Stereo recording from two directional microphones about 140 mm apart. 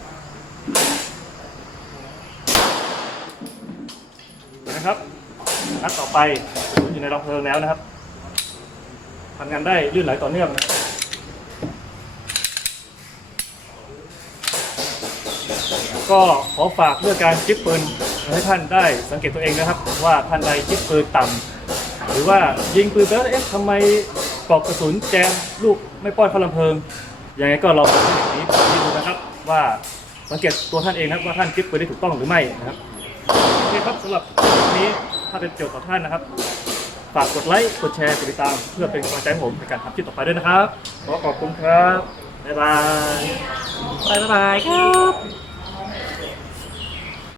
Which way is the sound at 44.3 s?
5° left (ahead or behind).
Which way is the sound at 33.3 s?
25° right (ahead or behind).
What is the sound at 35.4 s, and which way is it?
Speech, 10° left (ahead or behind).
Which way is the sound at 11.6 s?
10° right (ahead or behind).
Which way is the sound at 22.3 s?
5° left (ahead or behind).